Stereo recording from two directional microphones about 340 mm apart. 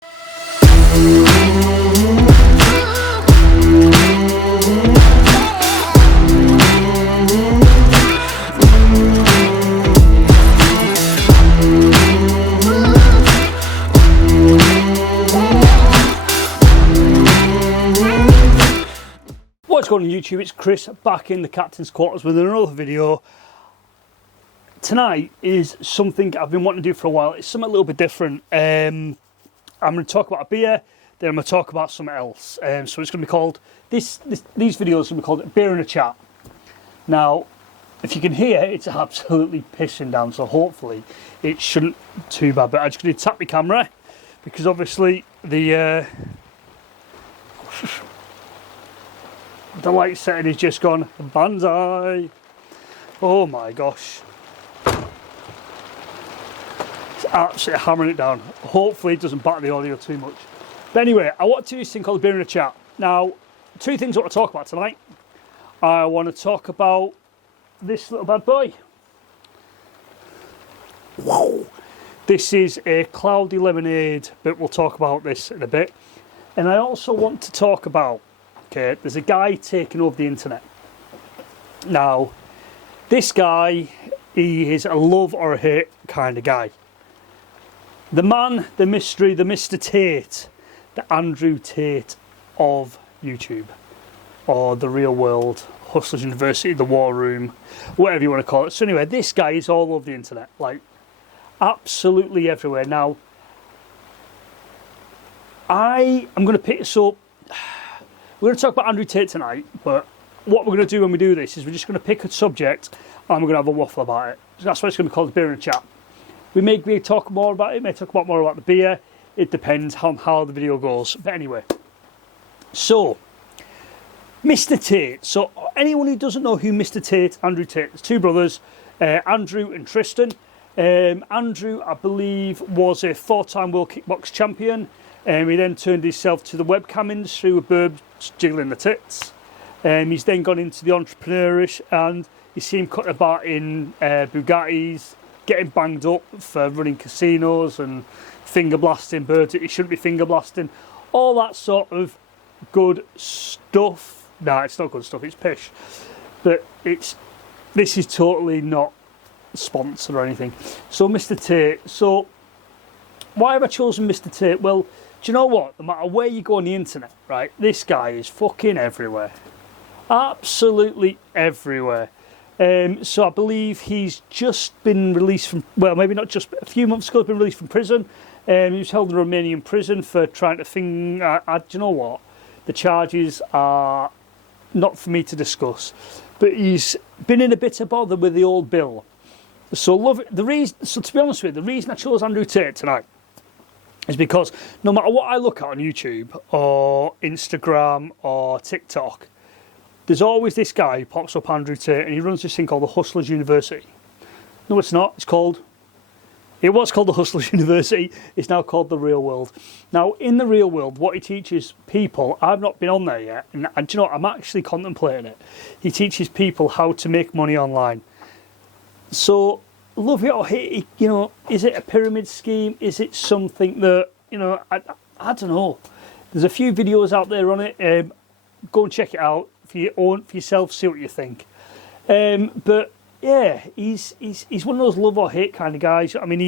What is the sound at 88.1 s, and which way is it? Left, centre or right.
Speech, centre.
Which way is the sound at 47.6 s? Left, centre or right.
Centre.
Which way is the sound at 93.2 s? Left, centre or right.
Centre.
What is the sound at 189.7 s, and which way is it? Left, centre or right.
Speech, centre.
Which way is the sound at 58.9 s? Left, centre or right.
Centre.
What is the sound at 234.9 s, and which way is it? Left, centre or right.
Speech, left.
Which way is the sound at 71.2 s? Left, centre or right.
Centre.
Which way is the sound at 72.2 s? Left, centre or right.
Centre.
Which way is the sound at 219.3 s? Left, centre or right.
Left.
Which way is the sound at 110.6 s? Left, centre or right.
Centre.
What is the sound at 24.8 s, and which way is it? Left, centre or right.
Speech, centre.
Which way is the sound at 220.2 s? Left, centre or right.
Centre.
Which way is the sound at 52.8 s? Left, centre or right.
Centre.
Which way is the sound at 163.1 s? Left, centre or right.
Centre.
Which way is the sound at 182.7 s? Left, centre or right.
Centre.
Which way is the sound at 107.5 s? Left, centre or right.
Centre.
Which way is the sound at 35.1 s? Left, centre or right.
Centre.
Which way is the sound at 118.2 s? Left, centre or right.
Centre.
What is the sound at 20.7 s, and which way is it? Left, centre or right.
Speech, centre.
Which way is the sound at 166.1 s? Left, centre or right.
Centre.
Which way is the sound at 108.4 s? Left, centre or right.
Centre.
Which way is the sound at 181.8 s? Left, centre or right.
Left.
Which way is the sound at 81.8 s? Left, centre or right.
Centre.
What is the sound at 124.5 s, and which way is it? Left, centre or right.
Speech, centre.